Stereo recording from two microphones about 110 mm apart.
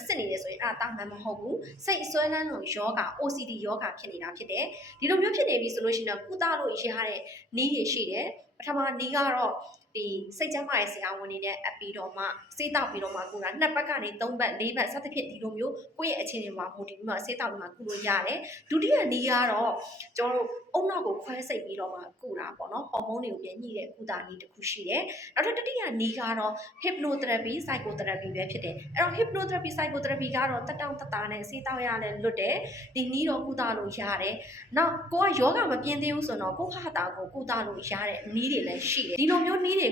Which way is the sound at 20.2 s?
25° right (ahead or behind).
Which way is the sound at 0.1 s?
30° right (ahead or behind).